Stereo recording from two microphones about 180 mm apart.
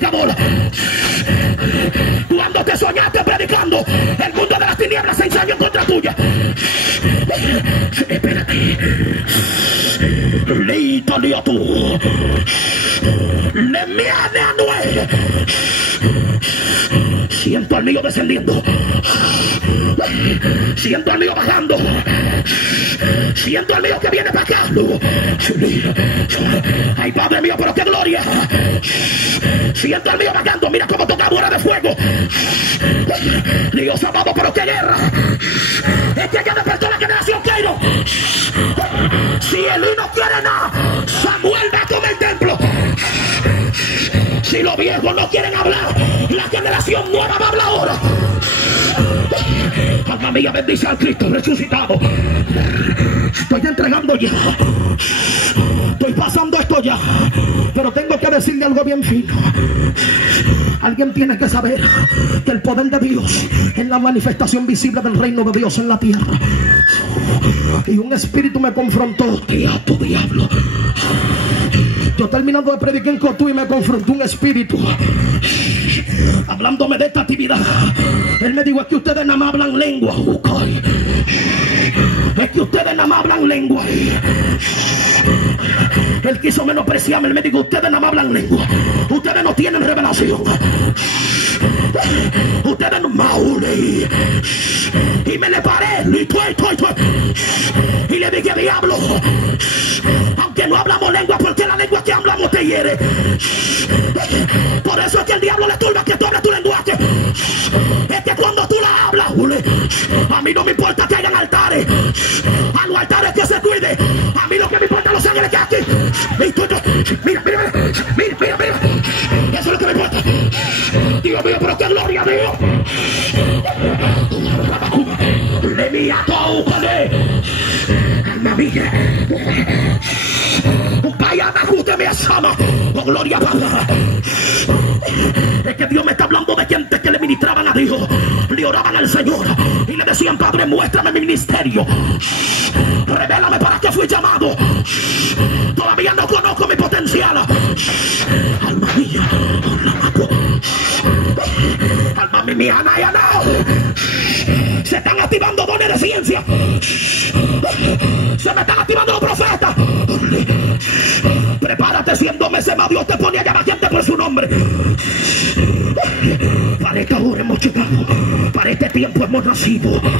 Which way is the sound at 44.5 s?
60° left (ahead or behind).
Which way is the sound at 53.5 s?
60° left (ahead or behind).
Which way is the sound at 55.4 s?
45° left (ahead or behind).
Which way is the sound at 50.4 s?
60° left (ahead or behind).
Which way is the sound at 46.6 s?
40° left (ahead or behind).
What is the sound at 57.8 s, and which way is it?
Speech, 40° left (ahead or behind).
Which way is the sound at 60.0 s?
40° left (ahead or behind).